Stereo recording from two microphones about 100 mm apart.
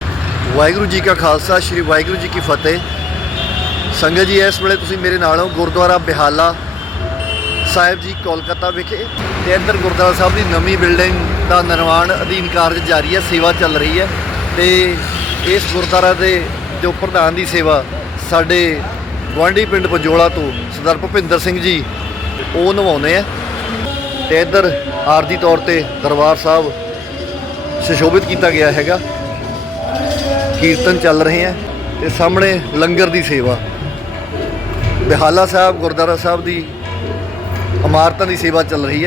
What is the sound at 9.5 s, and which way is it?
Speech, 5° left (ahead or behind).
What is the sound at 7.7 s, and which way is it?
Speech, 10° left (ahead or behind).